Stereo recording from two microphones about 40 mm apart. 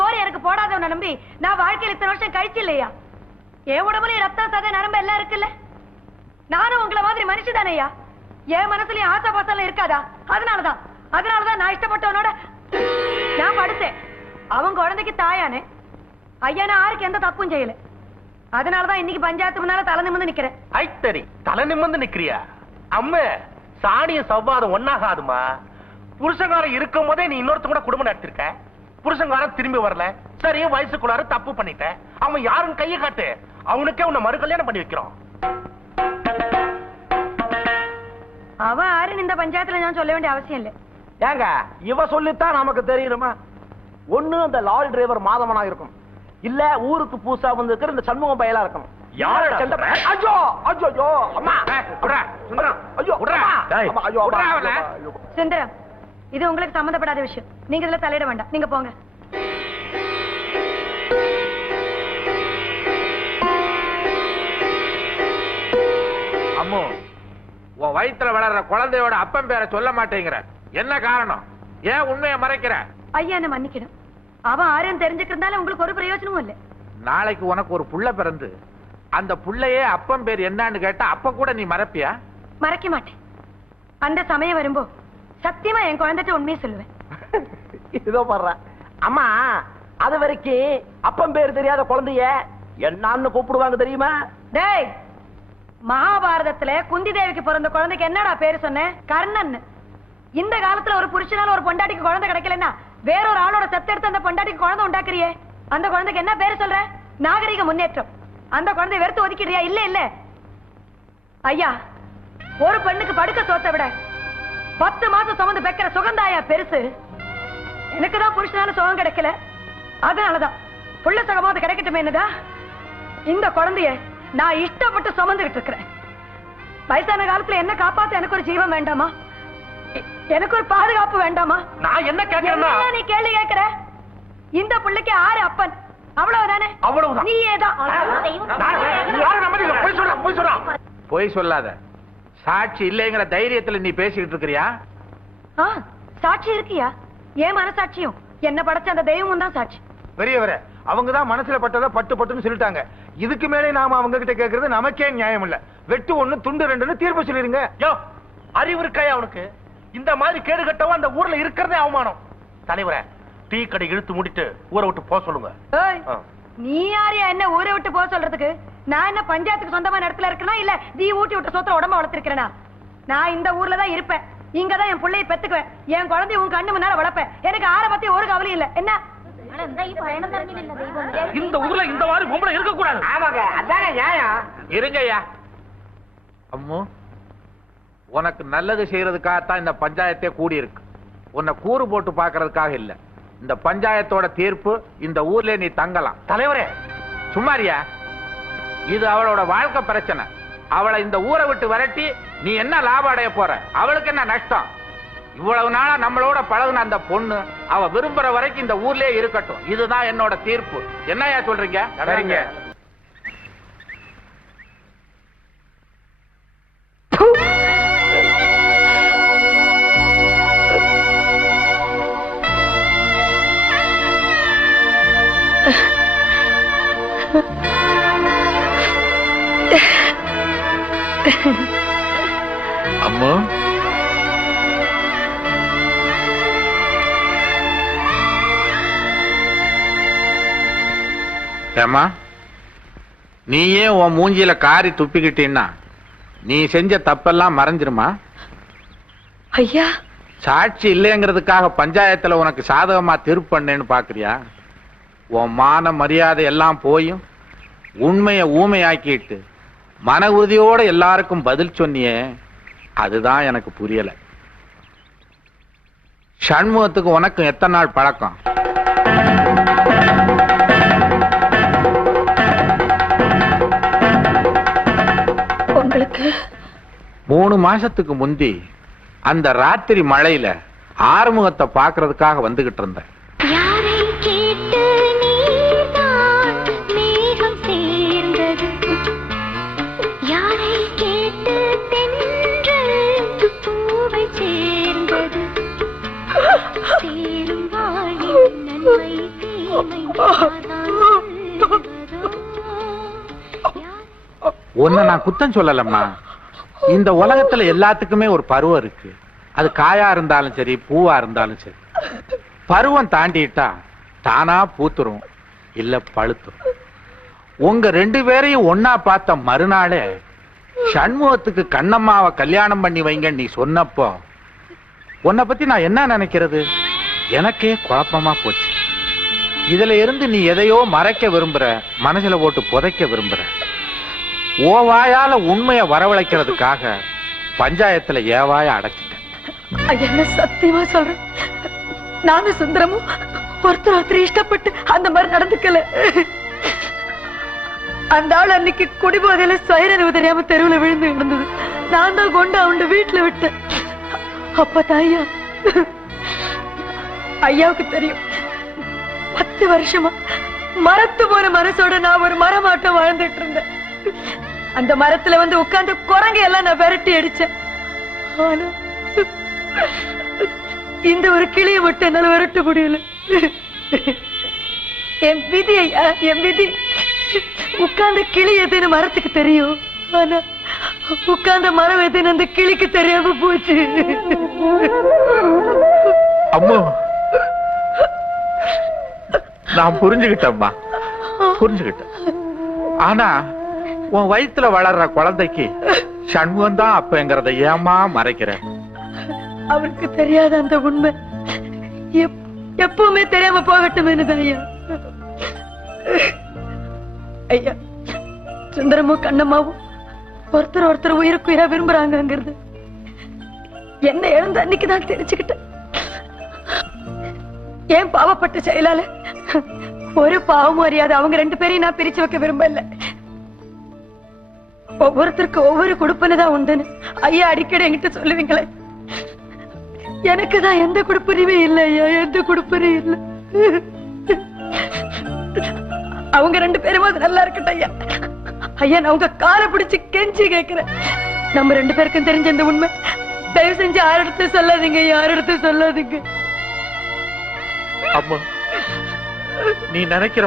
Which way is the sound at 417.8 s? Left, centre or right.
Right.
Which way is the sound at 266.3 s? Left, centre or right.
Right.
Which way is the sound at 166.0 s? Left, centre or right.
Right.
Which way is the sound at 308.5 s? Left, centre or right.
Right.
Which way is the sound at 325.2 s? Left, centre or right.
Right.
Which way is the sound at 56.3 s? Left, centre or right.
Right.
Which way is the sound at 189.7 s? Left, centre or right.
Right.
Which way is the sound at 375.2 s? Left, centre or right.
Right.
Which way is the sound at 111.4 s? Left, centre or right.
Right.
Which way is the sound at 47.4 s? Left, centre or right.
Right.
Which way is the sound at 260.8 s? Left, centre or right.
Right.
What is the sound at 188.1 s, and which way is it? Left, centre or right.
A woman's voice, right.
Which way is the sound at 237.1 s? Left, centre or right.
Right.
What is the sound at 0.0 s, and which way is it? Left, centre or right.
A woman's voice, right.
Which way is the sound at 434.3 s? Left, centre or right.
Right.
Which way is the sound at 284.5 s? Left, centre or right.
Right.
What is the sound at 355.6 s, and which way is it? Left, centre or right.
Music, right.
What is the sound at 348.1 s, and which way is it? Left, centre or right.
A man's voice, right.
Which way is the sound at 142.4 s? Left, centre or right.
Right.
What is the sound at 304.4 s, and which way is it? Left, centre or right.
A man's voice, right.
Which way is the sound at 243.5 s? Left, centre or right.
Right.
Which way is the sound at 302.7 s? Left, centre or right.
Right.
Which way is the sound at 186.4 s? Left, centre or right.
Right.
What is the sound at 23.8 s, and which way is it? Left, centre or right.
A man's voice, right.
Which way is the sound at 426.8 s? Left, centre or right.
Right.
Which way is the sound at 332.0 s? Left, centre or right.
Right.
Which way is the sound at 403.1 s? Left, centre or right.
Right.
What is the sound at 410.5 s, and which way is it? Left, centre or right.
A woman's voice, right.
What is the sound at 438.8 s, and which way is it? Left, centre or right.
A woman's voice, right.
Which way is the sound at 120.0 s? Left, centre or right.
Right.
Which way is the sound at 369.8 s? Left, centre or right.
Right.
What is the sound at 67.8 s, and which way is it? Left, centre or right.
A man's voice, right.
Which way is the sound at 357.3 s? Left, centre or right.
Right.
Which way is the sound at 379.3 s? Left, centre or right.
Right.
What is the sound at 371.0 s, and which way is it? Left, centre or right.
A woman's voice, right.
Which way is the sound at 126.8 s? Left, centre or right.
Right.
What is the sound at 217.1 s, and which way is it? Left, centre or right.
Music, right.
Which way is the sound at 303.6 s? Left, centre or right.
Right.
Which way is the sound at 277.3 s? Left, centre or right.
Right.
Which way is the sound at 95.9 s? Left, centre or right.
Right.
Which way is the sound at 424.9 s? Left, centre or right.
Right.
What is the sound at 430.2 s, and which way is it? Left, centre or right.
Speech, right.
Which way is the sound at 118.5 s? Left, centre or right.
Right.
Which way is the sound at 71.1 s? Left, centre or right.
Right.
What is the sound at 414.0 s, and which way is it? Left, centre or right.
Music, right.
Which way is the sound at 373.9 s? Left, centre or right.
Right.